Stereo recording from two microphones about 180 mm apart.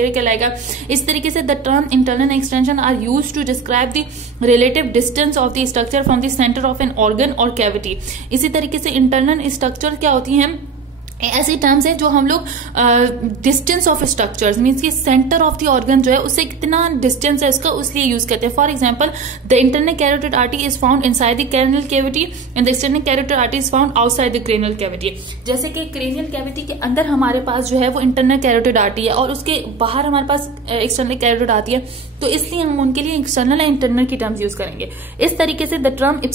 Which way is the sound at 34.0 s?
10° right (ahead or behind).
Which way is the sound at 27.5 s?
35° right (ahead or behind).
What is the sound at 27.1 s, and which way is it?
A woman's voice, 10° right (ahead or behind).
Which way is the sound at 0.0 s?
45° right (ahead or behind).